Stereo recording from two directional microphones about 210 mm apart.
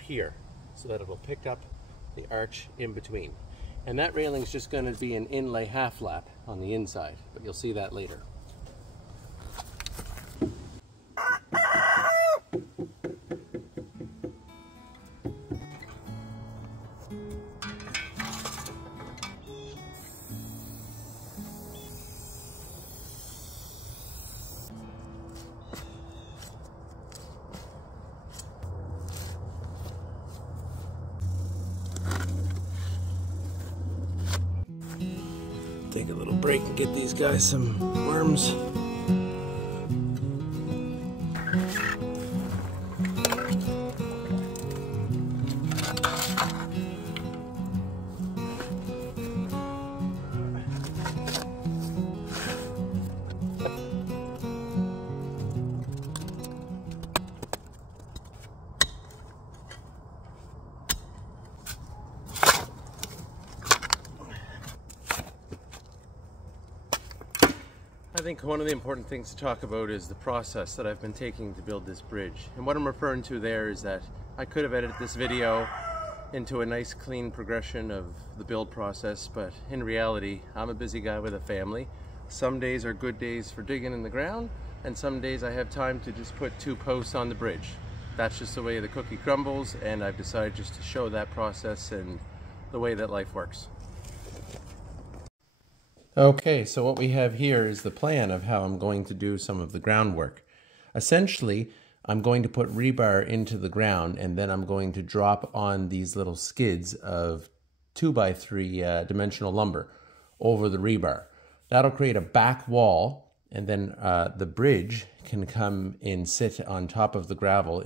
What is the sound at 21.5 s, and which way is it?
Music, centre (ahead or behind).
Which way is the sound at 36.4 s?
35° right (ahead or behind).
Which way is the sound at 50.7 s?
15° right (ahead or behind).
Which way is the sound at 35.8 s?
35° right (ahead or behind).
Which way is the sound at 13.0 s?
5° right (ahead or behind).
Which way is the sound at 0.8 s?
35° right (ahead or behind).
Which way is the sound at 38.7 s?
Centre (ahead or behind).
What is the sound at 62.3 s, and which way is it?
Scissors, centre (ahead or behind).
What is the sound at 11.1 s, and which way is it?
Crowing, 15° right (ahead or behind).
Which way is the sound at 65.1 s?
5° right (ahead or behind).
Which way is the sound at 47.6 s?
Centre (ahead or behind).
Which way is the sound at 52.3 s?
10° right (ahead or behind).